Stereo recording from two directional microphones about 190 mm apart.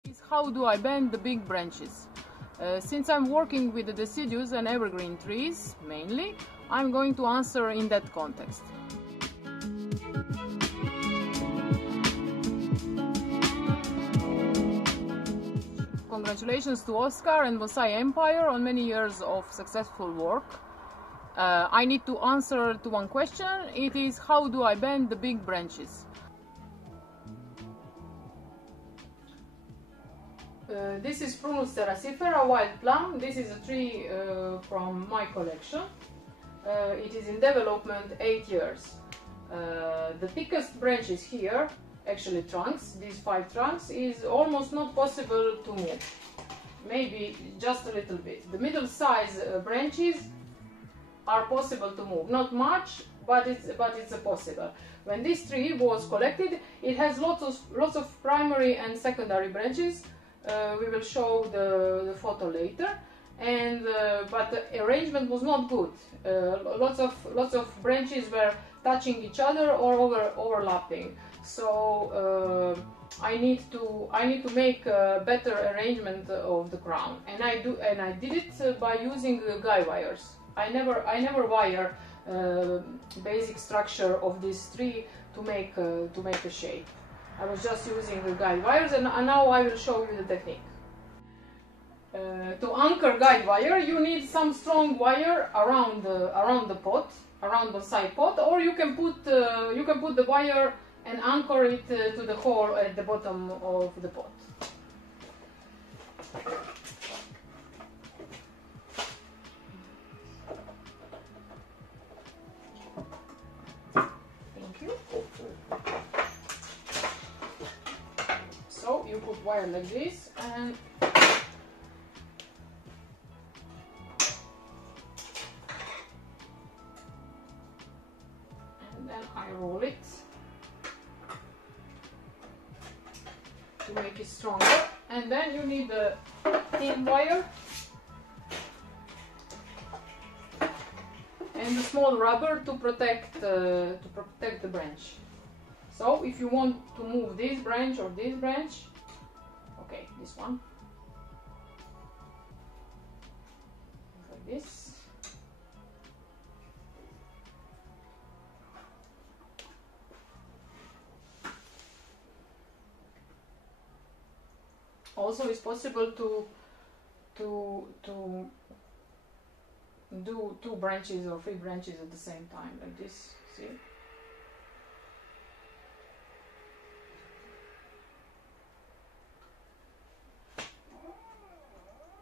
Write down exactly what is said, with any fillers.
How do I bend the big branches? Uh, since I'm working with the deciduous and evergreen trees mainly, I'm going to answer in that context. Congratulations to Oscar and Bonsai Empire on many years of successful work. Uh, I need to answer to one question. It is, how do I bend the big branches? Uh, this is Prunus cerasifera, wild plum. This is a tree uh, from my collection. Uh, it is in development eight years. Uh, the thickest branches here, actually trunks, these five trunks, is almost not possible to move. Maybe just a little bit. The middle size uh, branches are possible to move. Not much, but it's, but it's a possible. When this tree was collected, it has lots of, lots of primary and secondary branches. Uh, we will show the, the photo later, and uh, but the arrangement was not good. Uh, lots of lots of branches were touching each other or over overlapping. So uh, I need to I need to make a better arrangement of the crown, and I do and I did it by using guy wires. I never I never wire uh, basic structure of this tree to make uh, to make a shape. I was just using the guide wires, and now I will show you the technique. Uh, to anchor guide wire, you need some strong wire around the around the pot, around the side pot, or you can put uh, you can put the wire and anchor it uh, to the hole at the bottom of the pot. Thank you. So you put wire like this, and and then I roll it to make it stronger, and then you need the thin wire and the small rubber to protect uh, to protect the branch. So if you want to move this branch or this branch, okay, this one, like this, also it's possible to to to do two branches or three branches at the same time, like this, see?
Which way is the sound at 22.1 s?
10° left (ahead or behind).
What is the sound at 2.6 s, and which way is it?
Speech, 10° left (ahead or behind).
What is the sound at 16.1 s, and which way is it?
Speech, 5° left (ahead or behind).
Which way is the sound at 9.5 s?
Centre (ahead or behind).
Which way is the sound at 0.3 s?
10° left (ahead or behind).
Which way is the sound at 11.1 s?
Centre (ahead or behind).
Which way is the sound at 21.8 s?
15° right (ahead or behind).